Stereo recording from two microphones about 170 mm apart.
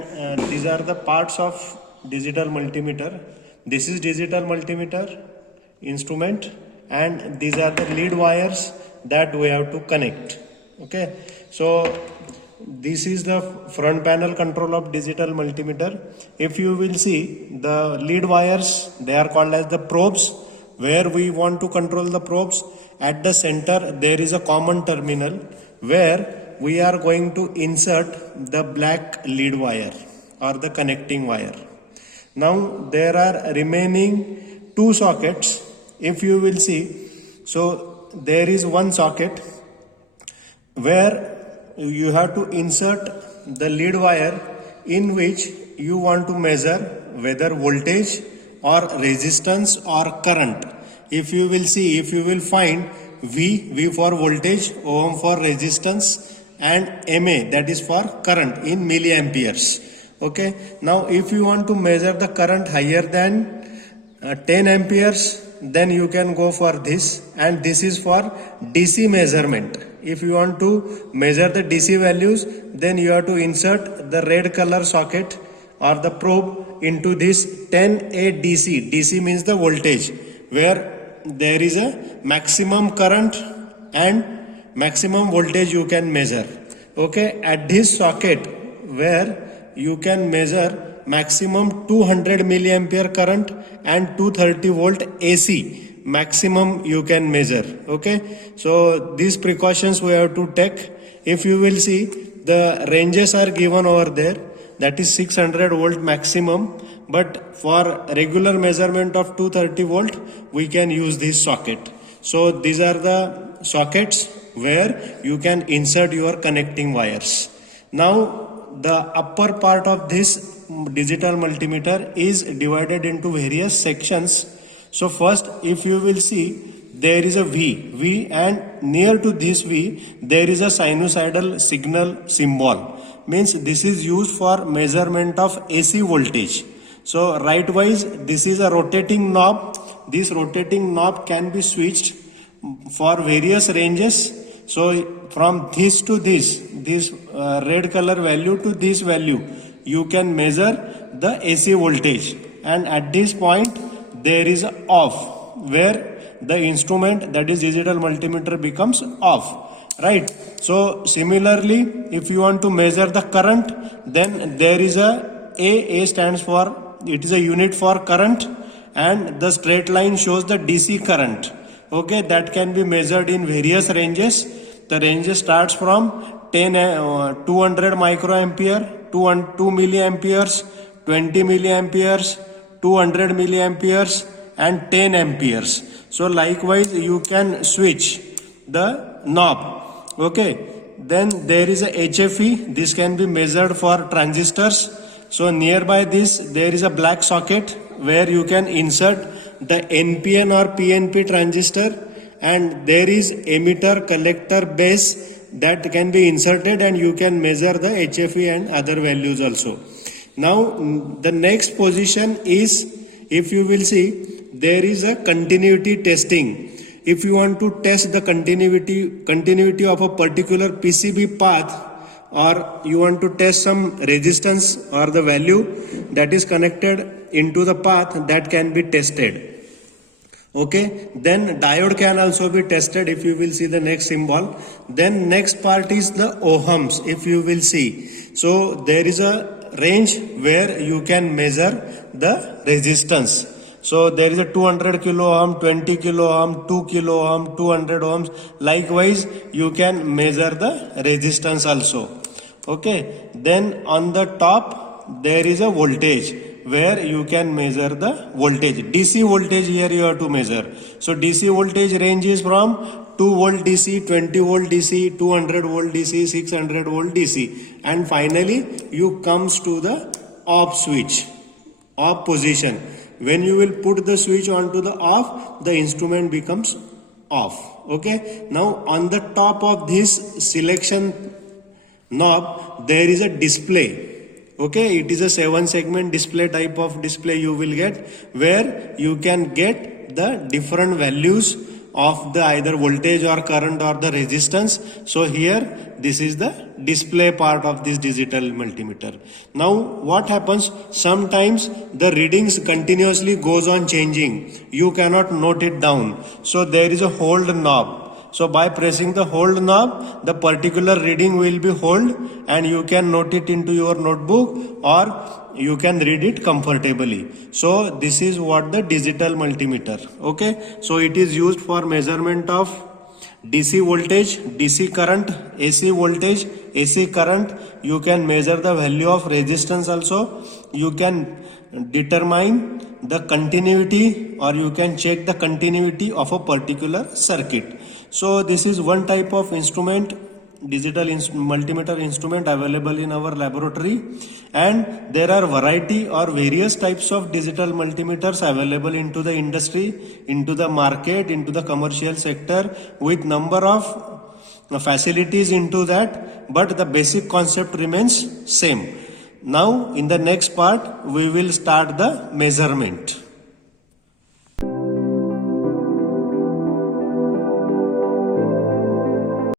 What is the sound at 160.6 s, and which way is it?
A man's voice, 50° right (ahead or behind).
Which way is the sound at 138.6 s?
40° right (ahead or behind).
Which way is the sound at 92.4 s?
55° right (ahead or behind).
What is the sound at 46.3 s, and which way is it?
A man's voice, 55° right (ahead or behind).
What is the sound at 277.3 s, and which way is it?
A man's voice, 60° right (ahead or behind).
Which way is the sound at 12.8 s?
65° right (ahead or behind).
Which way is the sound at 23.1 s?
50° right (ahead or behind).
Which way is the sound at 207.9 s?
60° right (ahead or behind).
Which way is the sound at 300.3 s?
45° right (ahead or behind).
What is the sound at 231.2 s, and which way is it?
A man's voice, 70° right (ahead or behind).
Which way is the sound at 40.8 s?
50° right (ahead or behind).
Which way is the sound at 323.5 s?
30° right (ahead or behind).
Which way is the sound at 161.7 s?
45° right (ahead or behind).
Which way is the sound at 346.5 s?
40° right (ahead or behind).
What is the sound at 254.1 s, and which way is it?
A man's voice, 45° right (ahead or behind).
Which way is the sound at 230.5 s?
70° right (ahead or behind).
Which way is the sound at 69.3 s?
65° right (ahead or behind).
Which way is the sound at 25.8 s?
55° right (ahead or behind).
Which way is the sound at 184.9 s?
35° right (ahead or behind).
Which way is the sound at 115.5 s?
55° right (ahead or behind).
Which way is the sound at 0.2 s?
50° right (ahead or behind).